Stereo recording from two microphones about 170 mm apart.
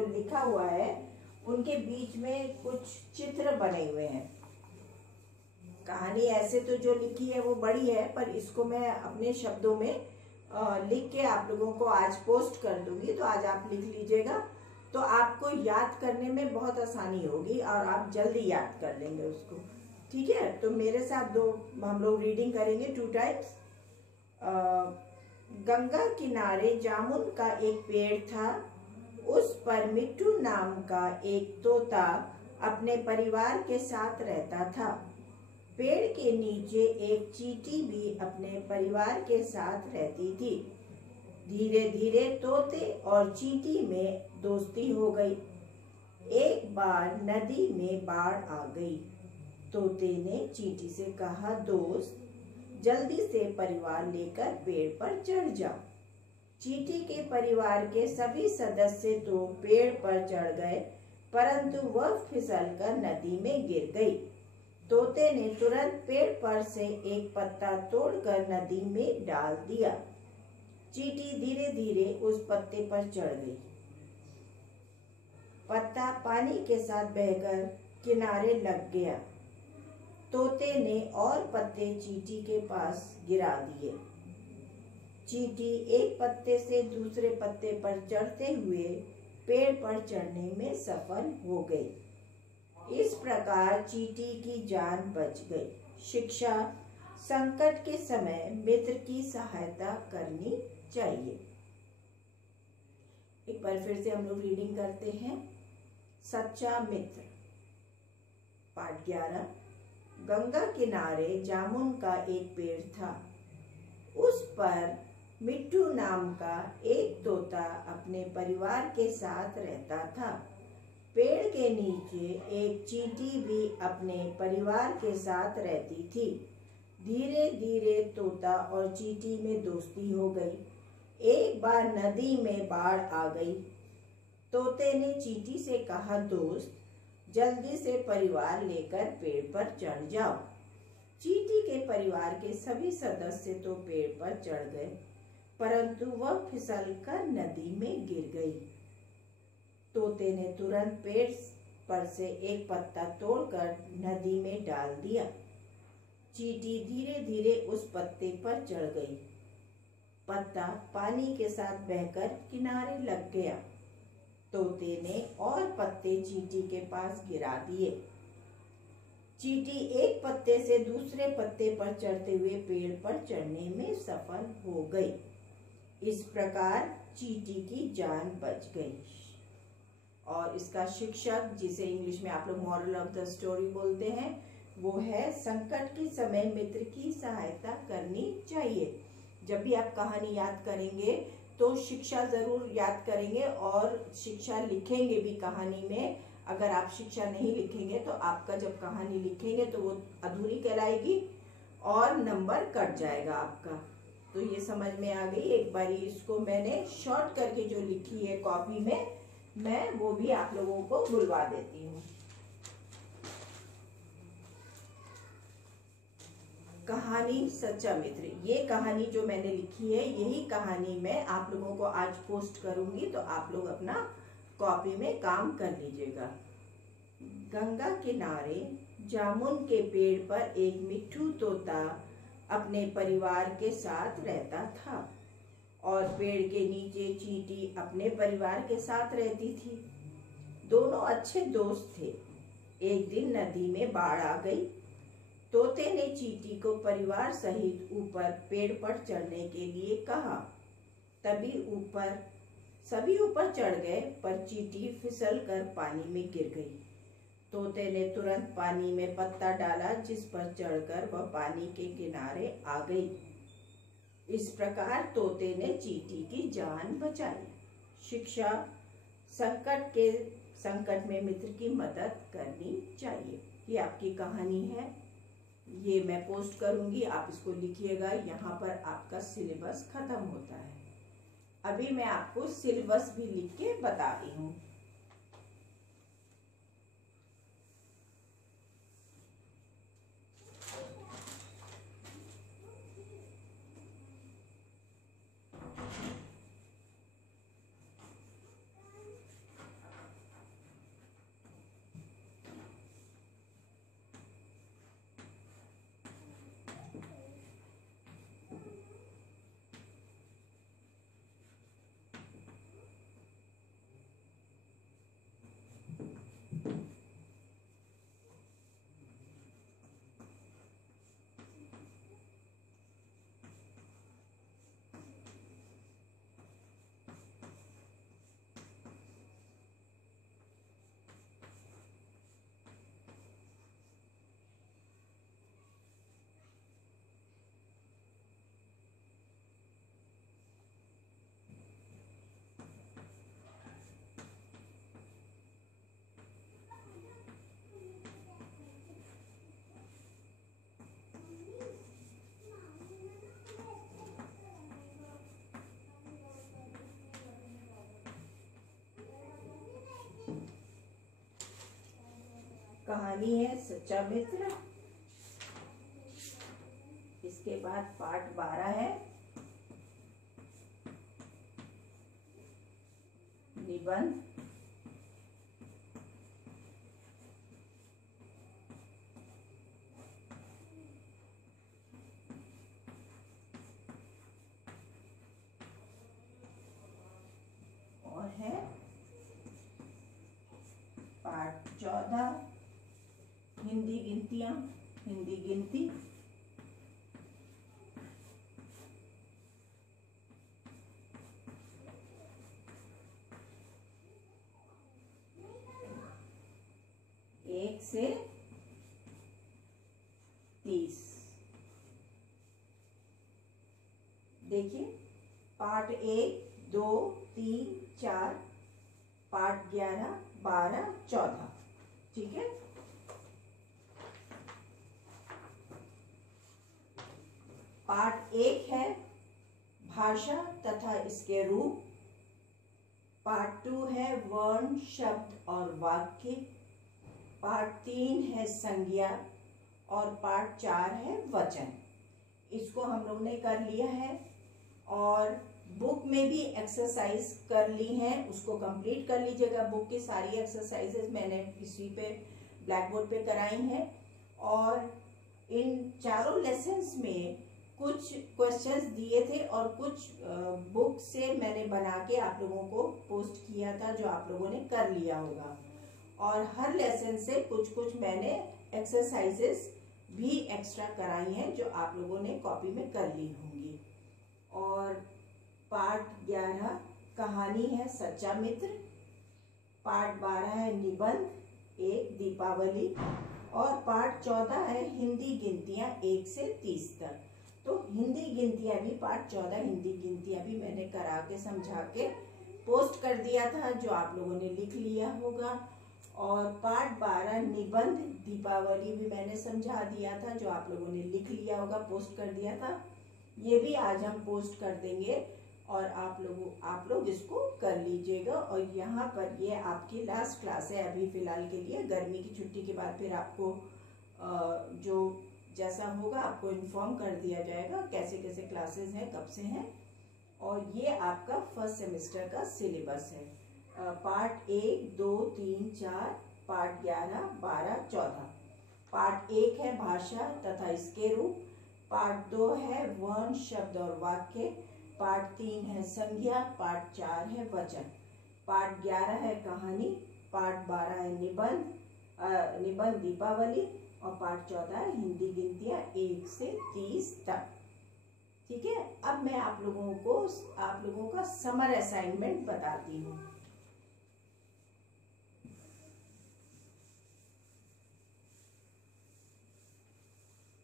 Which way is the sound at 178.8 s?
15° right (ahead or behind).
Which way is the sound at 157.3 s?
15° right (ahead or behind).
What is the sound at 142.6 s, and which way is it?
A woman's voice, 15° right (ahead or behind).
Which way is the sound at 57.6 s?
15° right (ahead or behind).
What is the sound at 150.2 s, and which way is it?
A woman's voice, 15° right (ahead or behind).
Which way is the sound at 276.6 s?
15° right (ahead or behind).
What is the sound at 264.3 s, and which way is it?
A woman's voice, 15° right (ahead or behind).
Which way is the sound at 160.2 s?
15° right (ahead or behind).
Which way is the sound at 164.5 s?
15° right (ahead or behind).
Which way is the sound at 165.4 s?
30° right (ahead or behind).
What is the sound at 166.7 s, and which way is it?
A woman's voice, 15° right (ahead or behind).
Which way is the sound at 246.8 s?
15° right (ahead or behind).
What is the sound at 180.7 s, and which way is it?
A woman's voice, 15° right (ahead or behind).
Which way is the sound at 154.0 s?
15° right (ahead or behind).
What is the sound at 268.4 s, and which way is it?
A woman's voice, 15° right (ahead or behind).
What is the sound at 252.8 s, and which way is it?
A woman's voice, 15° right (ahead or behind).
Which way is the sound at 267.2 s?
15° right (ahead or behind).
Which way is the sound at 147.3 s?
15° right (ahead or behind).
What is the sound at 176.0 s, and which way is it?
A woman's voice, 15° right (ahead or behind).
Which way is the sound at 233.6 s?
15° right (ahead or behind).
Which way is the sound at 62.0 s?
15° right (ahead or behind).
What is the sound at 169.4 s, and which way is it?
A woman's voice, 15° right (ahead or behind).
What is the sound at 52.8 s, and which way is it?
A woman's voice, 15° right (ahead or behind).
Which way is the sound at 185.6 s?
15° right (ahead or behind).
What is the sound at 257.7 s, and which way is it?
A woman's voice, 15° right (ahead or behind).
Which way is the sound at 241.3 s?
15° right (ahead or behind).